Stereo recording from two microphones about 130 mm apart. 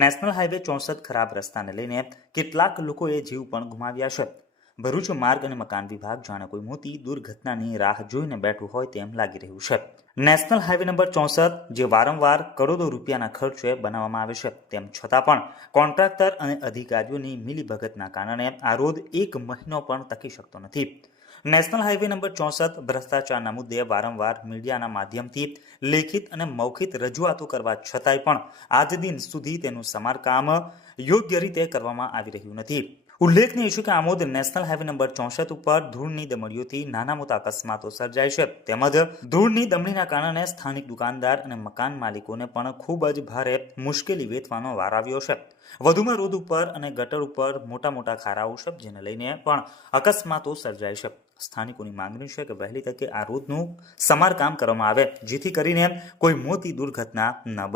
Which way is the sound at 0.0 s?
30° left (ahead or behind).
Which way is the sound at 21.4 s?
30° left (ahead or behind).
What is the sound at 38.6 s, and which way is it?
A man's voice, 30° left (ahead or behind).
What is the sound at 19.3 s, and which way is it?
Speech, 30° left (ahead or behind).